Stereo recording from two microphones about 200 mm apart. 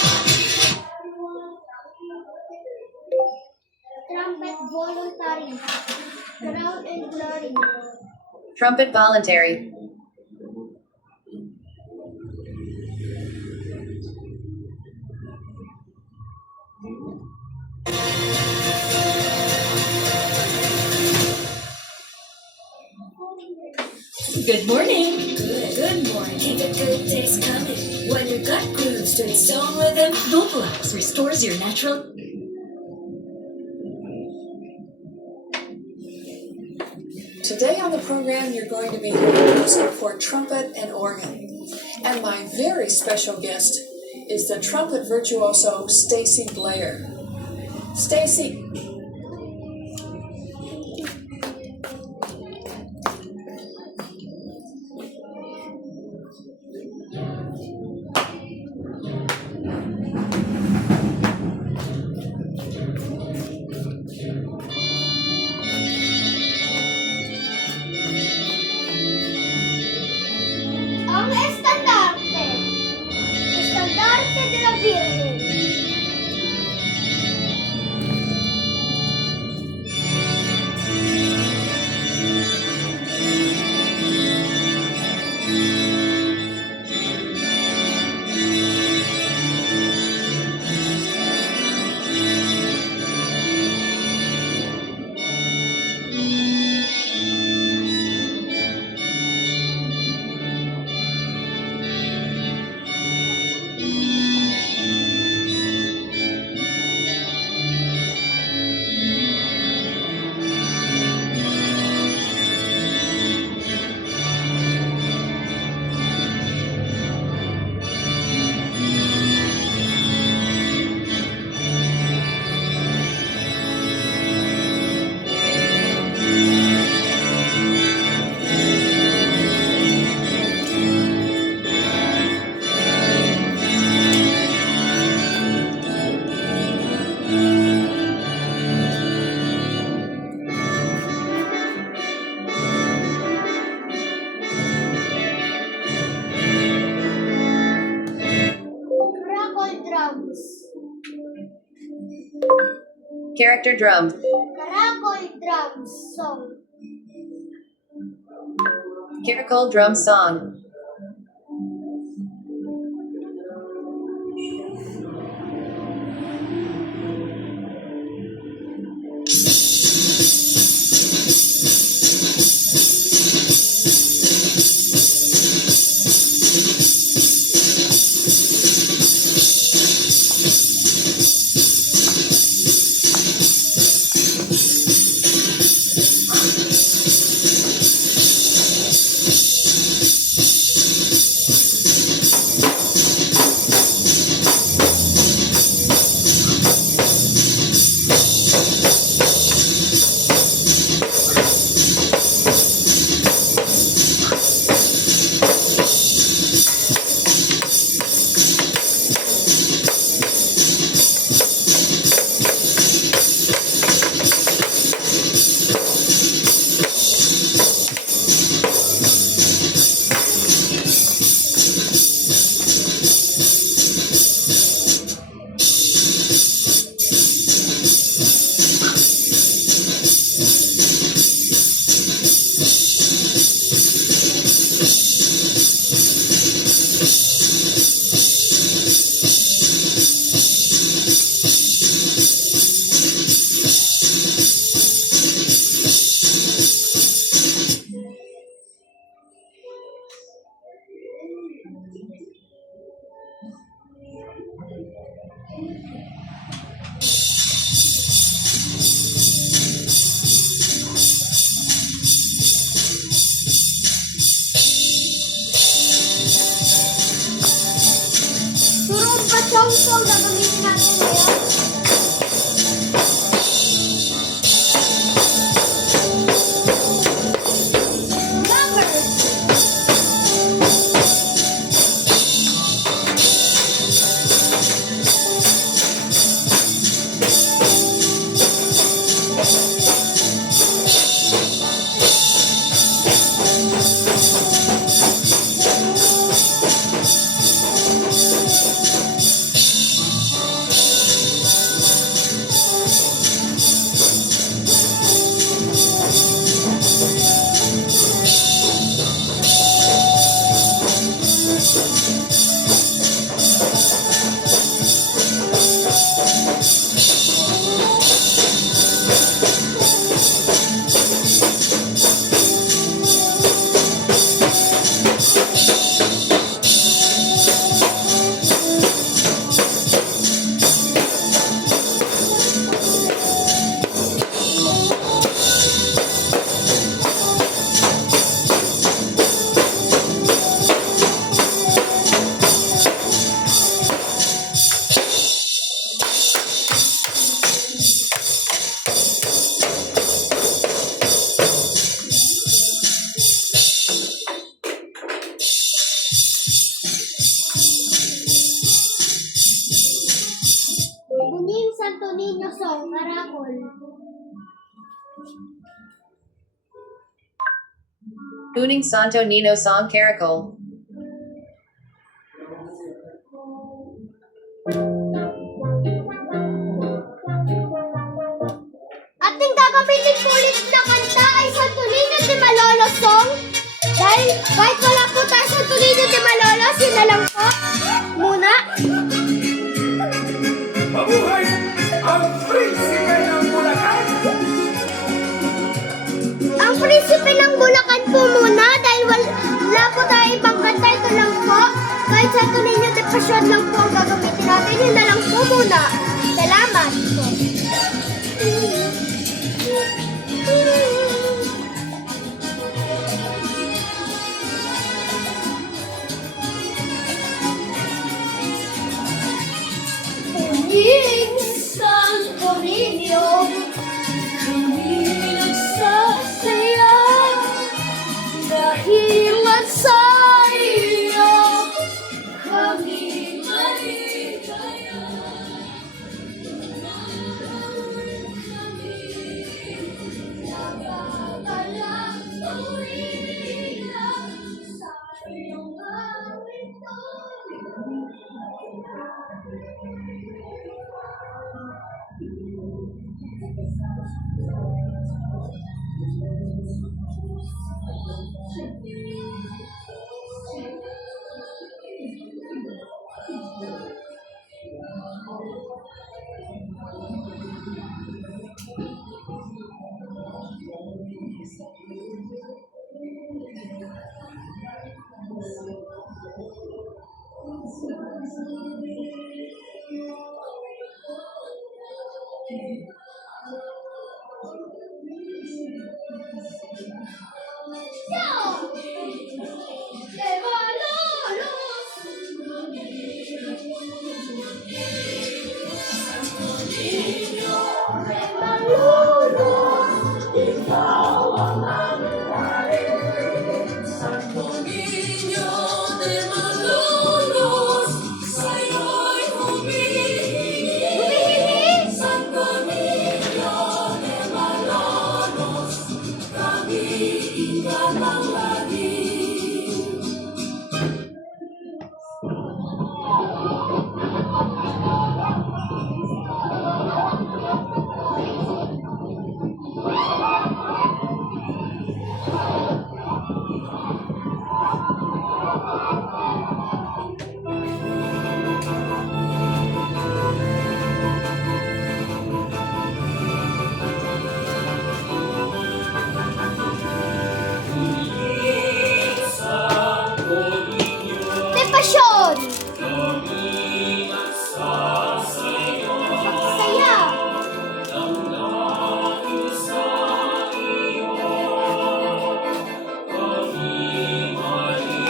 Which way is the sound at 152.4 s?
20° right (ahead or behind).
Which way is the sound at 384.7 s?
20° right (ahead or behind).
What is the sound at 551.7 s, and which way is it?
Music, 15° left (ahead or behind).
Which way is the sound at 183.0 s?
25° right (ahead or behind).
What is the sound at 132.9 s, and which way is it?
Organ, 25° right (ahead or behind).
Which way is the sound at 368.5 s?
20° right (ahead or behind).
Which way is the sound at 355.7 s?
25° right (ahead or behind).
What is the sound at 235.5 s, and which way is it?
Music, 25° right (ahead or behind).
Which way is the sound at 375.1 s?
25° right (ahead or behind).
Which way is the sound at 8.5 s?
20° right (ahead or behind).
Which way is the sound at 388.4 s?
10° left (ahead or behind).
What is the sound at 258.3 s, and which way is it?
Music, 25° right (ahead or behind).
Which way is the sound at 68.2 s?
25° right (ahead or behind).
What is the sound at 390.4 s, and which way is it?
Music, 10° left (ahead or behind).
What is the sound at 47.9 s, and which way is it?
A woman's voice, 20° right (ahead or behind).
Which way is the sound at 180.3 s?
25° right (ahead or behind).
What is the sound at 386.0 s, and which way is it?
A child's voice, centre (ahead or behind).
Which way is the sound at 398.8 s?
Centre (ahead or behind).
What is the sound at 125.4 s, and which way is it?
Organ, 20° right (ahead or behind).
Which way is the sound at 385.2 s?
10° right (ahead or behind).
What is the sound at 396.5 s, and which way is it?
Music, 10° left (ahead or behind).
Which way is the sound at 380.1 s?
25° right (ahead or behind).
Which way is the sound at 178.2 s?
25° right (ahead or behind).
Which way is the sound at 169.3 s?
20° right (ahead or behind).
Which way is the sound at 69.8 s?
25° right (ahead or behind).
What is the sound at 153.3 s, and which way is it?
Speech, 20° right (ahead or behind).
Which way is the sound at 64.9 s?
25° right (ahead or behind).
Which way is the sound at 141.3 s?
20° right (ahead or behind).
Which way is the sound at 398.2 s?
Centre (ahead or behind).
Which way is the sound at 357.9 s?
20° right (ahead or behind).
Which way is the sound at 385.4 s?
20° right (ahead or behind).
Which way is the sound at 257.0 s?
25° right (ahead or behind).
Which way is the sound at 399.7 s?
10° left (ahead or behind).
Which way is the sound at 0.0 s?
20° right (ahead or behind).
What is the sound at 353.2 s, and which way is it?
Music, 25° right (ahead or behind).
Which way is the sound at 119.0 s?
25° right (ahead or behind).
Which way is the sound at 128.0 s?
20° right (ahead or behind).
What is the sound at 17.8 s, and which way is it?
Music, 25° right (ahead or behind).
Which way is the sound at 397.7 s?
20° right (ahead or behind).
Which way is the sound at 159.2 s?
20° right (ahead or behind).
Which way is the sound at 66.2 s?
20° right (ahead or behind).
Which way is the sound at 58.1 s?
20° left (ahead or behind).